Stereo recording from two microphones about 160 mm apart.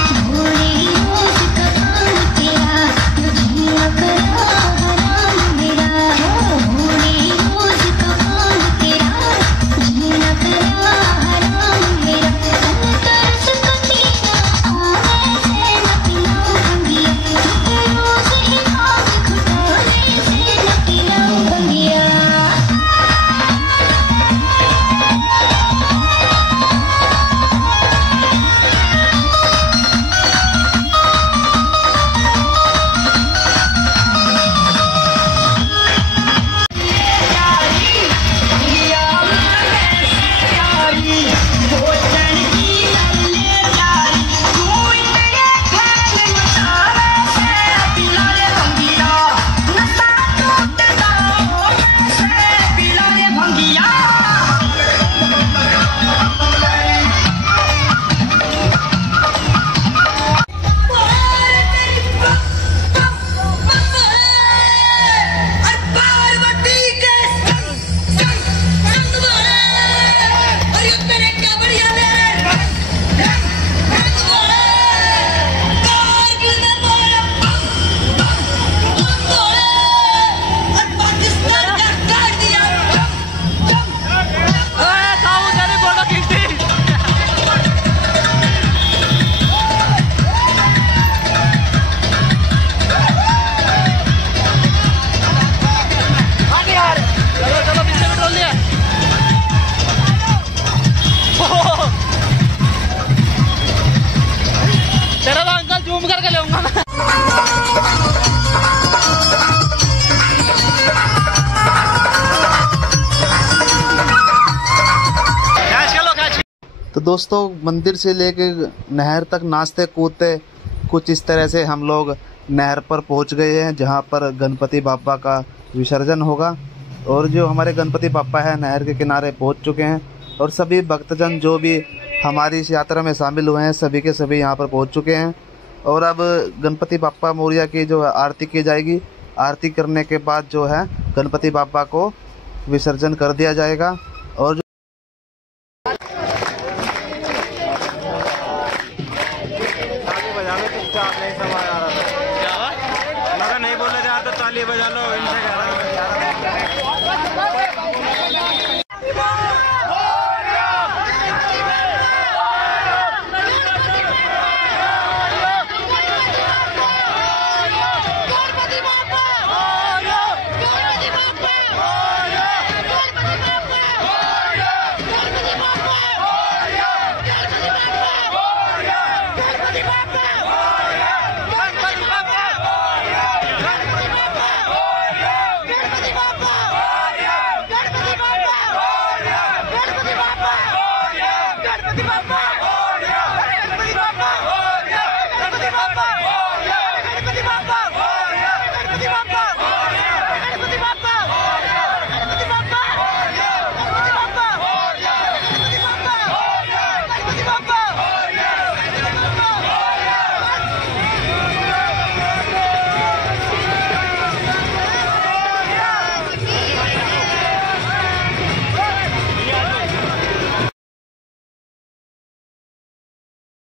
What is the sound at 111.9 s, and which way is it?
Music, 10° right (ahead or behind).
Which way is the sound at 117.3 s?
25° left (ahead or behind).